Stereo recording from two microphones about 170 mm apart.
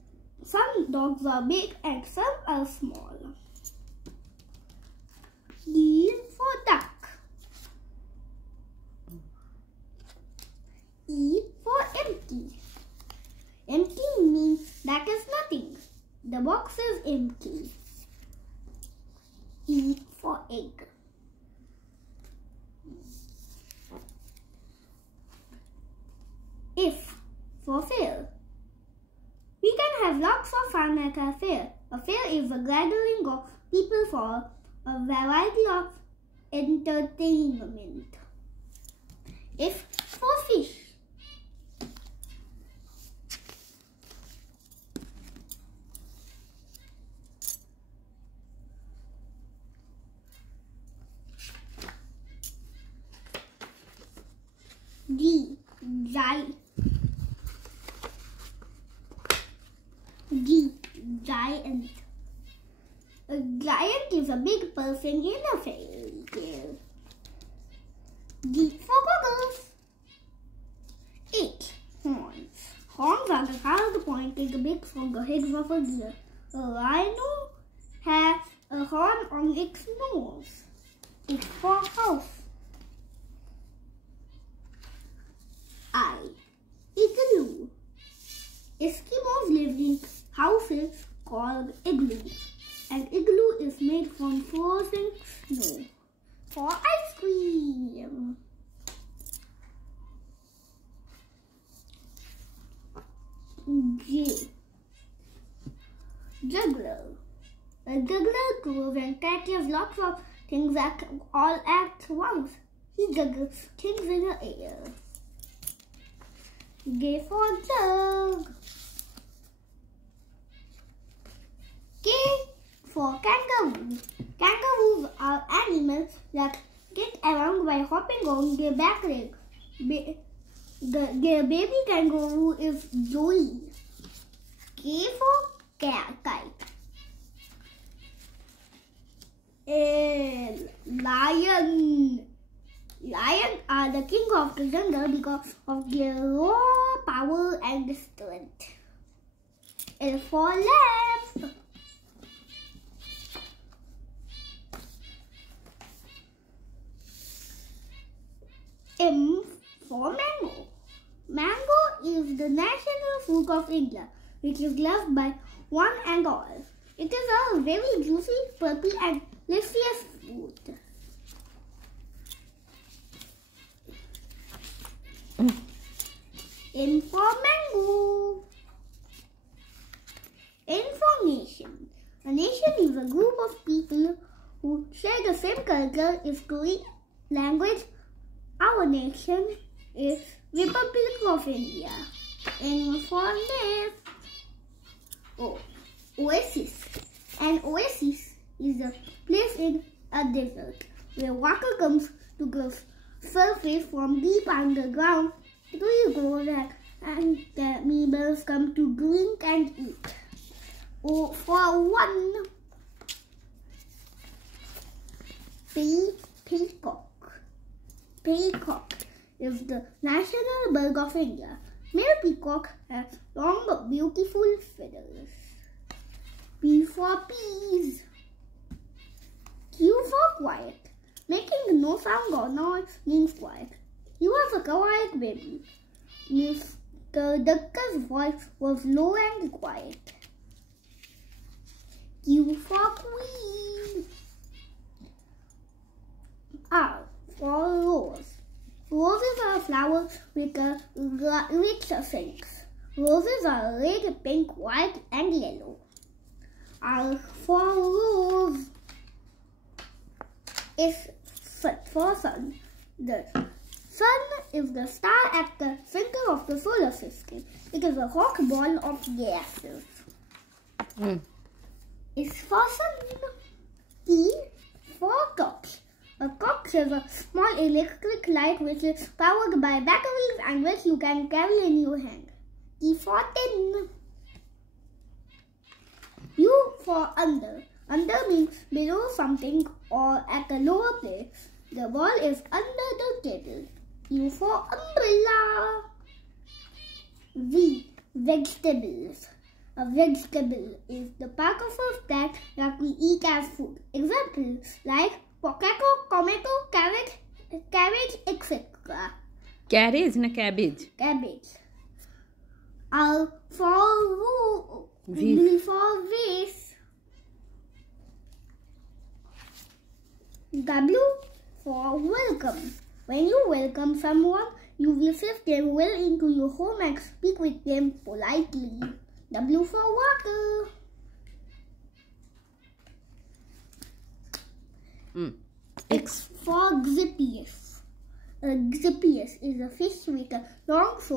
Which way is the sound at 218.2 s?
15° left (ahead or behind).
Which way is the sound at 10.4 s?
25° right (ahead or behind).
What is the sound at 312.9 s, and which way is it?
Child singing, 25° left (ahead or behind).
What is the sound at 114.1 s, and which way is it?
A child's voice, 10° left (ahead or behind).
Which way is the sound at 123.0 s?
15° left (ahead or behind).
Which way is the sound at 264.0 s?
15° left (ahead or behind).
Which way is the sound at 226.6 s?
20° left (ahead or behind).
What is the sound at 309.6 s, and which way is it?
A woman's voice, centre (ahead or behind).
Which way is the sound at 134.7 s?
15° left (ahead or behind).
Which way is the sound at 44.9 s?
60° right (ahead or behind).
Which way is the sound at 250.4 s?
20° left (ahead or behind).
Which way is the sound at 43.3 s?
20° right (ahead or behind).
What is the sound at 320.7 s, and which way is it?
Speech, 20° left (ahead or behind).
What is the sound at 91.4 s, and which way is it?
A child's voice, 15° left (ahead or behind).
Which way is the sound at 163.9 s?
15° left (ahead or behind).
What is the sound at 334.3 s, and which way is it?
Finger snapping, 15° right (ahead or behind).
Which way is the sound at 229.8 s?
20° left (ahead or behind).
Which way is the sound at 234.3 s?
20° left (ahead or behind).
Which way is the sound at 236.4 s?
20° left (ahead or behind).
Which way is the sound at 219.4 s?
15° left (ahead or behind).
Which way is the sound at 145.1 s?
10° left (ahead or behind).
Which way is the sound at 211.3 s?
20° left (ahead or behind).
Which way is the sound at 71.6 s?
15° left (ahead or behind).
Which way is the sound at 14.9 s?
15° left (ahead or behind).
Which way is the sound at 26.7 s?
10° left (ahead or behind).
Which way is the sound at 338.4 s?
15° left (ahead or behind).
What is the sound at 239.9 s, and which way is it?
Speech, 45° right (ahead or behind).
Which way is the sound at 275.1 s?
20° left (ahead or behind).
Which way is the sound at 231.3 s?
20° left (ahead or behind).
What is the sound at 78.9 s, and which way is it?
A child's voice, 15° left (ahead or behind).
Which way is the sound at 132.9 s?
45° right (ahead or behind).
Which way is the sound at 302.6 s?
15° left (ahead or behind).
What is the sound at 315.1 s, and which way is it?
A woman's voice, centre (ahead or behind).